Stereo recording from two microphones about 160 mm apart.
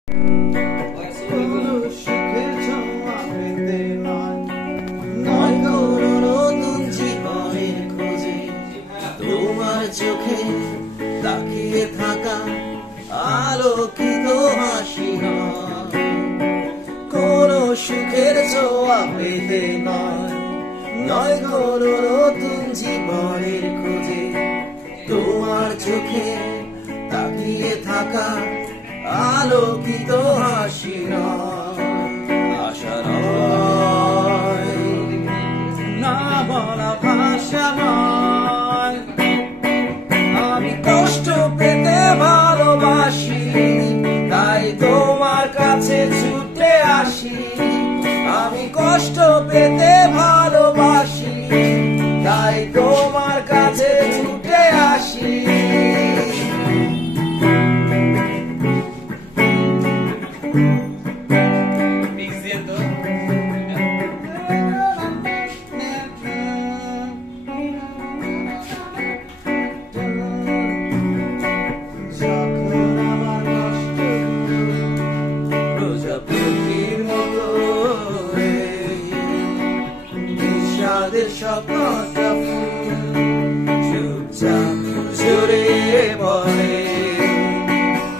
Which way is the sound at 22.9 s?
20° left (ahead or behind).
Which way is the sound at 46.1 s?
15° left (ahead or behind).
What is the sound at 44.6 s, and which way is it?
Music, 20° left (ahead or behind).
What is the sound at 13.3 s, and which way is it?
Music, 20° left (ahead or behind).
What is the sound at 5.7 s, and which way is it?
Music, 15° left (ahead or behind).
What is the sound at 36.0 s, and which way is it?
Music, 15° right (ahead or behind).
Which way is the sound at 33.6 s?
15° left (ahead or behind).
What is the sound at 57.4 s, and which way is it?
Music, 10° left (ahead or behind).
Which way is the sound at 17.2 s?
20° left (ahead or behind).